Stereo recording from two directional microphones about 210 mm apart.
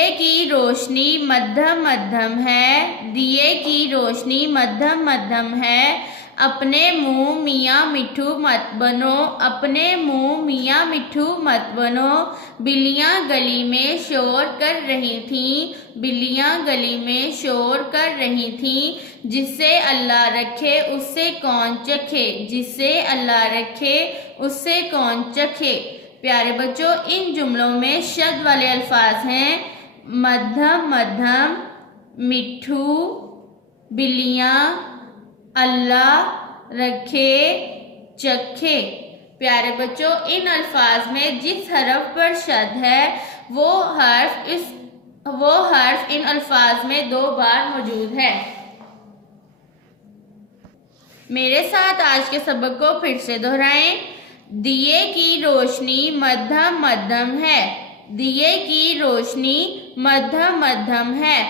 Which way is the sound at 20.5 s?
50° left (ahead or behind).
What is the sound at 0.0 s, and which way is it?
A woman's voice, 55° left (ahead or behind).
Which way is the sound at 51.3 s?
55° left (ahead or behind).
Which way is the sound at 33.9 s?
50° left (ahead or behind).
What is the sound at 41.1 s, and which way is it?
A woman's voice, 50° left (ahead or behind).